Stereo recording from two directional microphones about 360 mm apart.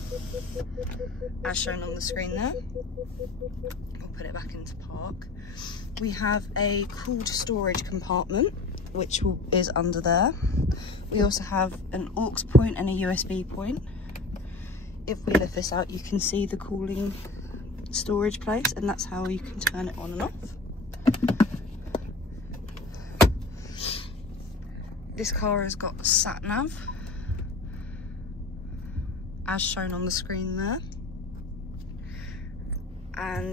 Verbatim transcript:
as shown on the screen there. We'll put it back into park. We have a cooled storage compartment, which will, is under there. We also have an aux point and a U S B point. If we lift this out, you can see the cooling storage place, and that's how you can turn it on and off. This car has got sat nav, as shown on the screen there. And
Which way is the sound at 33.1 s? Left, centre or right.
Centre.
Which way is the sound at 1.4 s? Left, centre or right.
Centre.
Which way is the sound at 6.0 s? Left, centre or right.
Left.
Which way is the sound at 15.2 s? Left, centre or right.
Centre.